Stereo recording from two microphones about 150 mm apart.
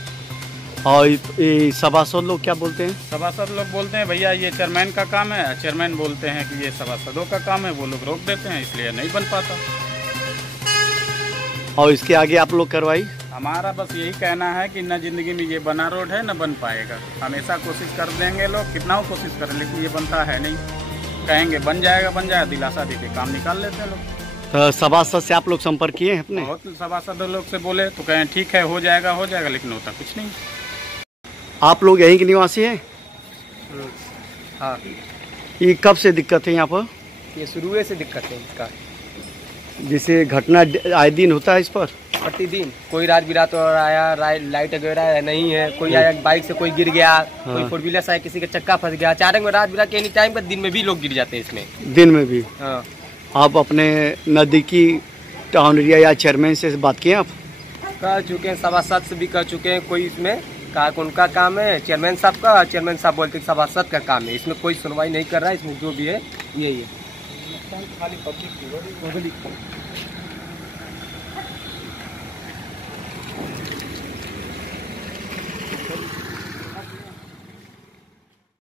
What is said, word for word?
और ये सभासद लोग क्या बोलते हैं? सभासद लोग बोलते हैं भैया ये चेयरमैन का काम है, चेयरमैन बोलते हैं कि ये सभासदों का काम है, वो लोग रोक देते हैं, इसलिए नहीं बन पाता। और इसके आगे आप लोग करवाई? हमारा बस यही कहना है कि न जिंदगी में ये बना रोड है न बन पाएगा। हमेशा कोशिश कर देंगे लोग, कितना हो कोशिश करें, लेकिन ये बनता है नहीं। कहेंगे बन जाएगा बन जाएगा, दिलासा देके काम निकाल लेते हैं लोग। तो सभासद से आप लोग संपर्क किए हैं अपने? बहुत सभासद लोग से बोले तो कहें ठीक है हो जाएगा हो जाएगा, लेकिन होता कुछ नहीं। आप लोग यहीं के निवासी हैं? हाँ। ये कब से दिक्कत है यहाँ पर? ये शुरू से दिक्कत है इसका। जैसे घटना आए दिन होता है इस पर? प्रतिदिन कोई रात बिरात और आया, लाइट वगैरह नहीं है, कोई आया बाइक से कोई गिर गया, हाँ। कोई फोर व्हीलर से आया किसी का चक्का फंस गया, अचानक में रात बिरात एनी टाइम पर, दिन में भी लोग गिर जाते हैं इसमें। दिन में भी? हाँ। आप अपने नज़दीकी टाउन एरिया या चेयरमैन से बात किए आप? कर चुके हैं, सभासद से भी कर चुके हैं। कोई इसमें कहा उनका काम है चेयरमैन साहब का, चेयरमैन साहब बोलते हैं सभासद का काम है, इसमें कोई सुनवाई नहीं कर रहा है। इसमें जो भी है यही है, खाली पब्लिक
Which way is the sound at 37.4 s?
15° right (ahead or behind).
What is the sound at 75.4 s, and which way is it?
Vehicle, 60° right (ahead or behind).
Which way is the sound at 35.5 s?
5° right (ahead or behind).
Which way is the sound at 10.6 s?
75° right (ahead or behind).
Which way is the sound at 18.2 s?
15° right (ahead or behind).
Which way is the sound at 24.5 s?
5° left (ahead or behind).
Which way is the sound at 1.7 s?
Centre (ahead or behind).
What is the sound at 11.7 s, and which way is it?
Speech, 5° right (ahead or behind).